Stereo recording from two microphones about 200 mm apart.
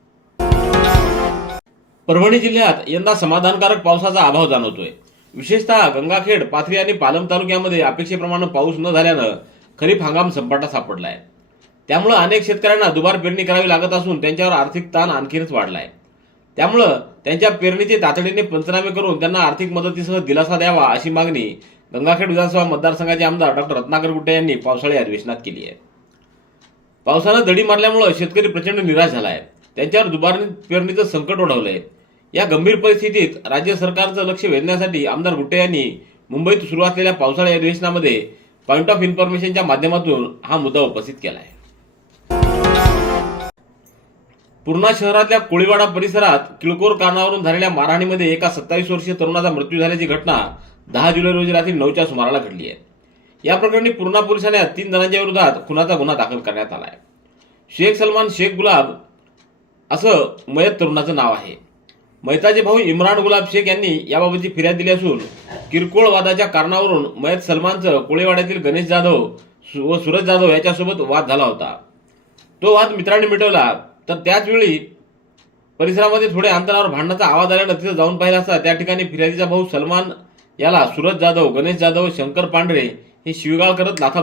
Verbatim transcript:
परभणी जिल्ह्यात यंदा समाधानकारक पावसाचा अभाव जाणवतोय. विशेषतः गंगाखेड, पाथरी आणि पालम तालुक्यामध्ये अपेक्षेप्रमाणे पाऊस न झाल्यानं खरीप हंगाम संकटात सापडलाय. त्यामुळे अनेक शेतकऱ्यांना दुबार पेरणी करावी लागत असून त्यांच्यावर आर्थिक ताण आणखीनच वाढलाय. त्यामुळे त्यांच्या पेरणीचे तातडीने पंचनामे करून त्यांना आर्थिक मदतीसह दिलासा द्यावा अशी मागणी गंगाखेड विधानसभा मतदारसंघाचे आमदार डॉक्टर रत्नाकर गुट्टे यांनी पावसाळी अधिवेशनात केली आहे. पावसानं दडी मारल्यामुळे शेतकरी प्रचंड निराश झालाय. त्यांच्यावर दुबार पेरणीचं संकट ओढवलंय. या गंभीर परिस्थितीत राज्य सरकारचं लक्ष वेधण्यासाठी आमदार गुट्टे यांनी मुंबईत सुरू असलेल्या पावसाळी अधिवेशनामध्ये पॉइंट ऑफ इन्फॉर्मेशनच्या माध्यमातून हा मुद्दा उपस्थित केला आहे. पूर्णा शहरातल्या कोळीवाडा परिसरात किळकोर कारणावरून झालेल्या मारहाणीमध्ये एका सत्तावीस वर्षीय तरुणाचा मृत्यू झाल्याची घटना दहा जुलै रोजी रात्री नऊच्या सुमाराला घडली आहे. या प्रकरणी पूर्णा पोलीस ठाण्यात तीन जणांच्या विरोधात खुनाचा गुन्हा दाखल करण्यात आला आहे. शेख सलमान शेख गुलाब असं मयत तरुणाचं नाव आहे. मयताचे भाऊ इम्रान गुलाब शेख यांनी याबाबतची फिर्याद दिली असून किरकोळ वादाच्या कारणावरून मयत सलमानचं कोळीवाड्यातील गणेश जाधव व सूरज जाधव याच्यासोबत वाद झाला होता. तो वाद मित्रांनी मिटवला, तर त्याच वेळी परिसरामध्ये थोड्या अंतरावर भांडणाचा आवाज आल्यानं तिथे जाऊन पाहिला असता त्या ठिकाणी फिर्यादीचा भाऊ सलमान याला सूरज जाधव, गणेश जाधव, शंकर पांढरे हे शिवीगाळ करत लाथा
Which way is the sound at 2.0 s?
45° right (ahead or behind).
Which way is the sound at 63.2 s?
50° right (ahead or behind).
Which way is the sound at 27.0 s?
50° right (ahead or behind).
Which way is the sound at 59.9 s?
50° right (ahead or behind).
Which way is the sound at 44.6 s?
50° right (ahead or behind).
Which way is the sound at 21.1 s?
50° right (ahead or behind).